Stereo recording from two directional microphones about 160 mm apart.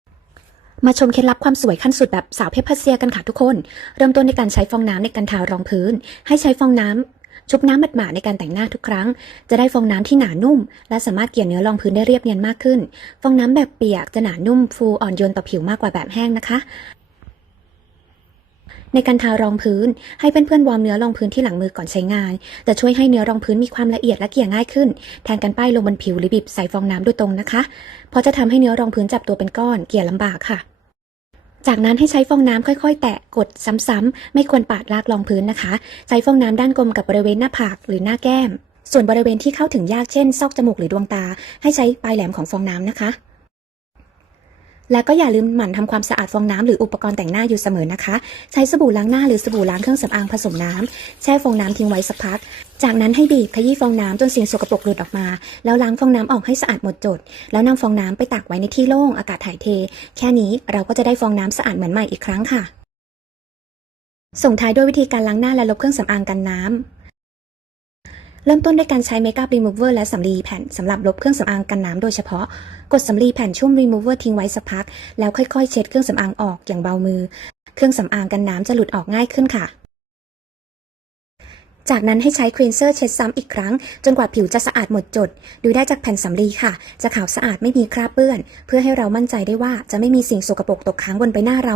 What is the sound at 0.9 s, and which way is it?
Speech, 40° right (ahead or behind).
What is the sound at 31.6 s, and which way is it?
Speech, 40° right (ahead or behind).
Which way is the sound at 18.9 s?
30° right (ahead or behind).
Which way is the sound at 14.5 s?
20° right (ahead or behind).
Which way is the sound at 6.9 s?
20° right (ahead or behind).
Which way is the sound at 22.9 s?
30° right (ahead or behind).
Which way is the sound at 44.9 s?
35° right (ahead or behind).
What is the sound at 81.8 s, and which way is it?
A woman's voice, 30° right (ahead or behind).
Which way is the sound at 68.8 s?
35° right (ahead or behind).